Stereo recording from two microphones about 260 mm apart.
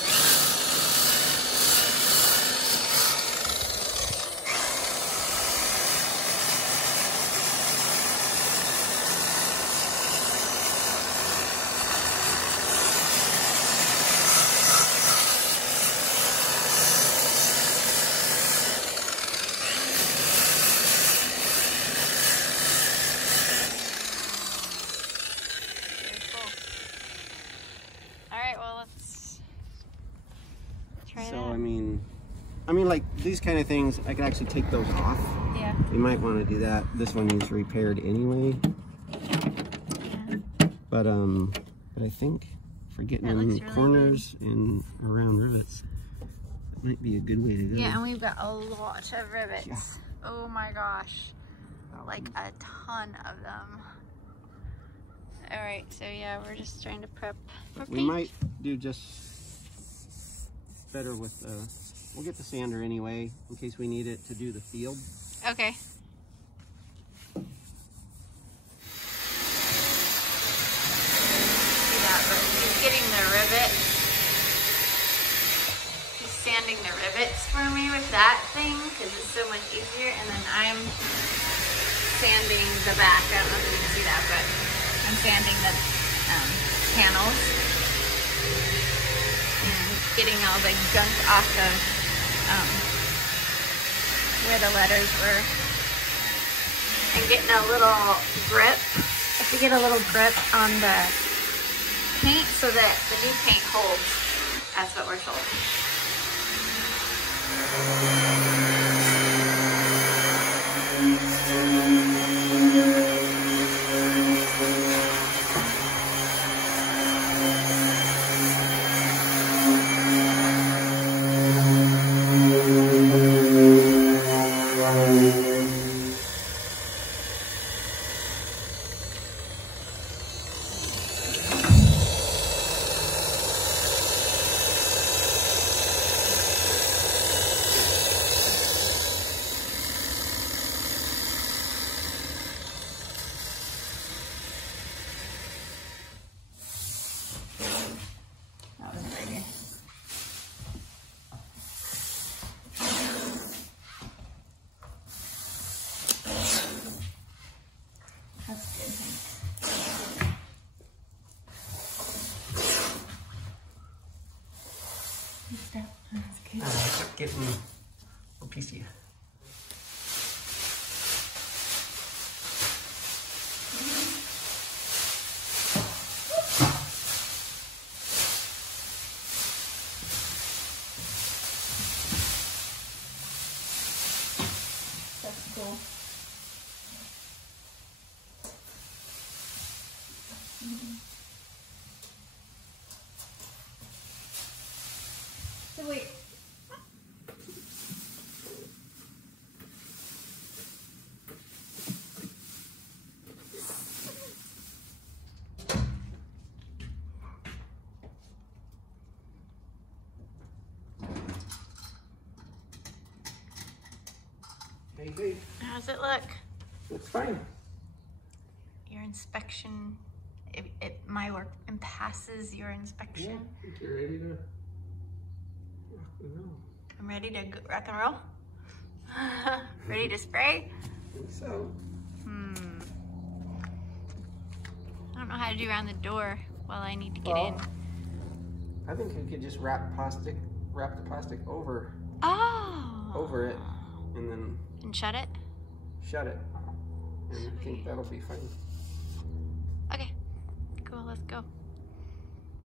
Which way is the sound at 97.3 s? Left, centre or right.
Centre.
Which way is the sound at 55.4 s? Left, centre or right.
Centre.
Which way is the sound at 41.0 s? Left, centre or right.
Centre.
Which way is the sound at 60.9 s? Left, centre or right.
Centre.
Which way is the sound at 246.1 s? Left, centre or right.
Centre.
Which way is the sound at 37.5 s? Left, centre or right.
Centre.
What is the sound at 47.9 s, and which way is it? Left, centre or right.
Speech, centre.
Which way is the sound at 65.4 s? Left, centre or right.
Centre.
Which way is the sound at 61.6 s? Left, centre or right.
Centre.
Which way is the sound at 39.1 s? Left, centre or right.
Right.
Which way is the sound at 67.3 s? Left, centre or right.
Centre.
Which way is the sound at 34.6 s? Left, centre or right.
Right.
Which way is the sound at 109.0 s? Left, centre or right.
Centre.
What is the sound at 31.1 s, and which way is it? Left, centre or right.
Speech, centre.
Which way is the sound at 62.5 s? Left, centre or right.
Centre.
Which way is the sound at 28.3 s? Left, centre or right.
Centre.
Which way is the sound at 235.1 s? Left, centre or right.
Centre.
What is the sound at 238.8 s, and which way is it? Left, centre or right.
Speech, centre.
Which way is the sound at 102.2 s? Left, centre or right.
Centre.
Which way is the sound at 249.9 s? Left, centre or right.
Centre.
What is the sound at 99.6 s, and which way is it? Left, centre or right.
Speech, centre.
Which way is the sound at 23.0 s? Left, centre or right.
Centre.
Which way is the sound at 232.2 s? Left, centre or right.
Centre.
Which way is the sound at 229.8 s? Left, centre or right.
Centre.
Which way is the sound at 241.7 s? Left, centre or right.
Centre.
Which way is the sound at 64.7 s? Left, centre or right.
Centre.